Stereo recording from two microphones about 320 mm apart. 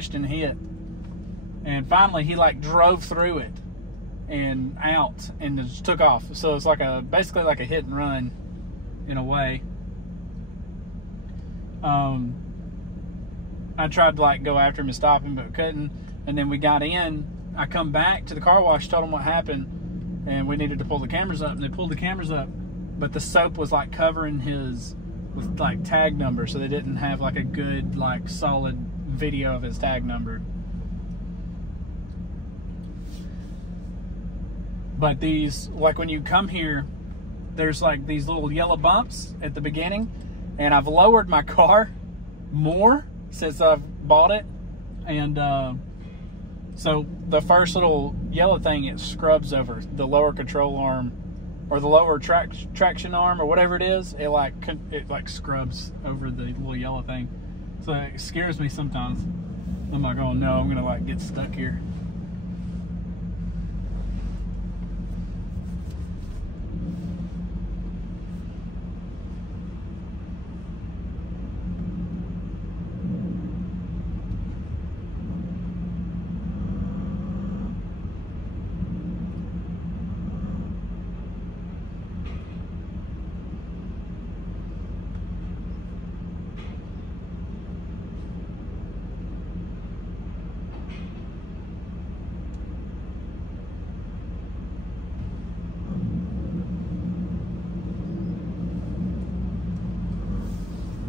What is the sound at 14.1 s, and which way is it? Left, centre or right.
Speech, right.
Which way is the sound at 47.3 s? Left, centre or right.
Right.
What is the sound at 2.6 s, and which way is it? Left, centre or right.
Speech, right.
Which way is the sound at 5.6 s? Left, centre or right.
Right.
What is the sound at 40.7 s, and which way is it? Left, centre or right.
A man's voice, right.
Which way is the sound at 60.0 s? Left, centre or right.
Right.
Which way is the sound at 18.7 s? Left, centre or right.
Right.